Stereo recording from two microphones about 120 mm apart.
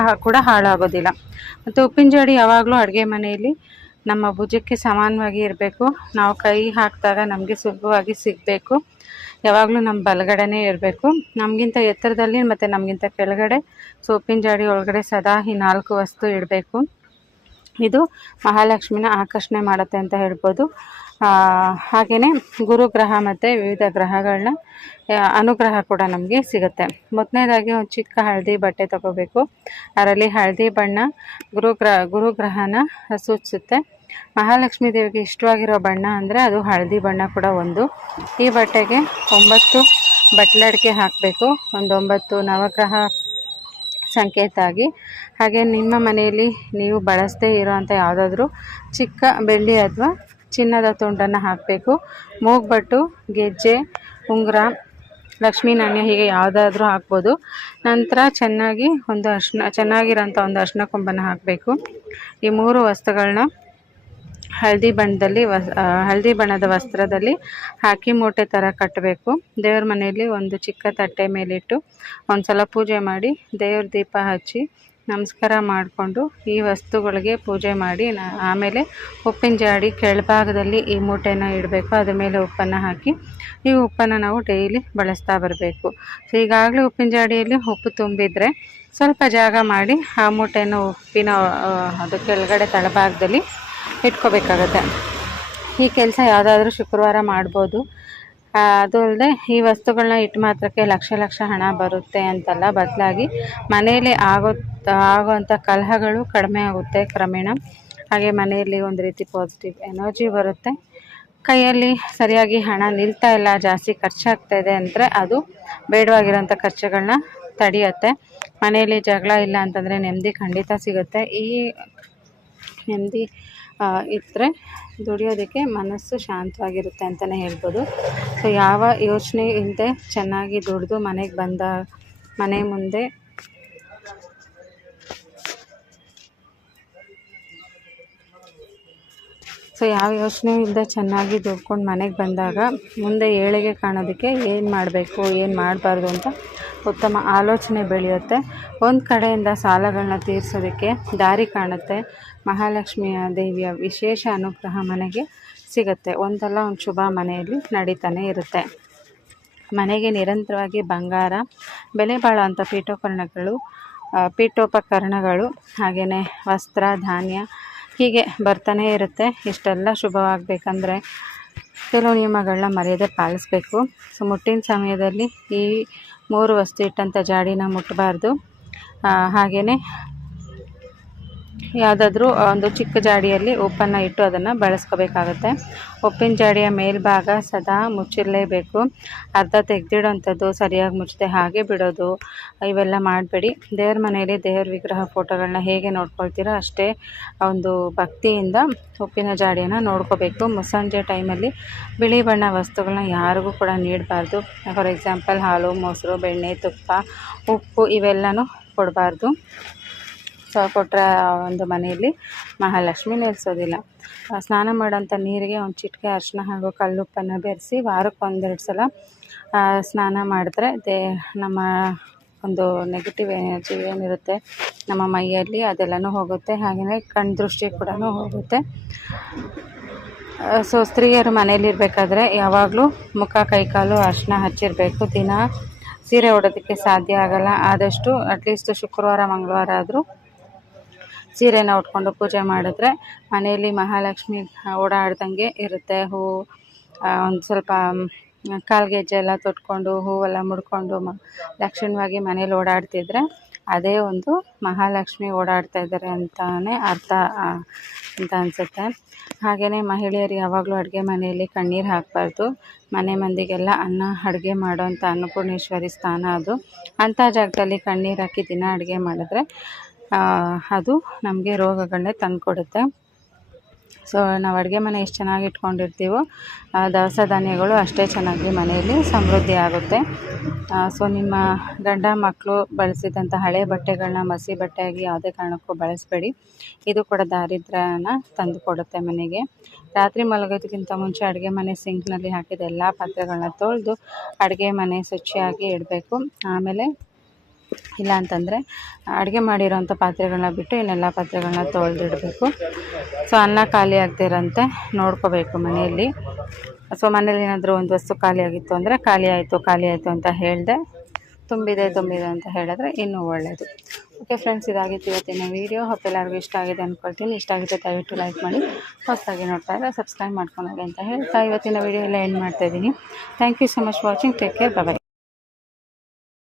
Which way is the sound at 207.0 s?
Centre (ahead or behind).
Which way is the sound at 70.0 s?
10° right (ahead or behind).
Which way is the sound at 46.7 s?
25° right (ahead or behind).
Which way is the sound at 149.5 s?
10° right (ahead or behind).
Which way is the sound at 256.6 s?
30° right (ahead or behind).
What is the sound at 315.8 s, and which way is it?
A woman's voice, 5° right (ahead or behind).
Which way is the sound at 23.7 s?
20° right (ahead or behind).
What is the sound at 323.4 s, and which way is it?
A woman's voice, 20° right (ahead or behind).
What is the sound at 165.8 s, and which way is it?
A woman's voice, 20° right (ahead or behind).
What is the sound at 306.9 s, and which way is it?
A woman's voice, 20° right (ahead or behind).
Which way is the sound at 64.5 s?
15° right (ahead or behind).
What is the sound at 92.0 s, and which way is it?
Speech, 15° right (ahead or behind).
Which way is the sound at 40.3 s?
15° right (ahead or behind).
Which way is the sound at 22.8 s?
10° right (ahead or behind).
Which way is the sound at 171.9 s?
35° right (ahead or behind).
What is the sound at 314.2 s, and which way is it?
A woman's voice, 30° right (ahead or behind).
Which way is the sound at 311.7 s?
10° left (ahead or behind).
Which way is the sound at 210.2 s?
30° right (ahead or behind).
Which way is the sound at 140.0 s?
10° right (ahead or behind).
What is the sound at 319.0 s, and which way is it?
A woman's voice, 15° right (ahead or behind).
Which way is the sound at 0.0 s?
5° right (ahead or behind).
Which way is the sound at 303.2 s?
10° right (ahead or behind).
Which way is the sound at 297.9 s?
25° right (ahead or behind).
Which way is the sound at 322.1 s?
5° right (ahead or behind).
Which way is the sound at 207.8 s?
15° right (ahead or behind).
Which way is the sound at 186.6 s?
10° right (ahead or behind).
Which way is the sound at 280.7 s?
20° right (ahead or behind).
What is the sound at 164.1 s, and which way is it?
Speech, centre (ahead or behind).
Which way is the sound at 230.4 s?
25° right (ahead or behind).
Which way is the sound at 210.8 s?
25° right (ahead or behind).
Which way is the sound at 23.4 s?
5° right (ahead or behind).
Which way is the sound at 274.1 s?
25° right (ahead or behind).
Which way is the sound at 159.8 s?
5° right (ahead or behind).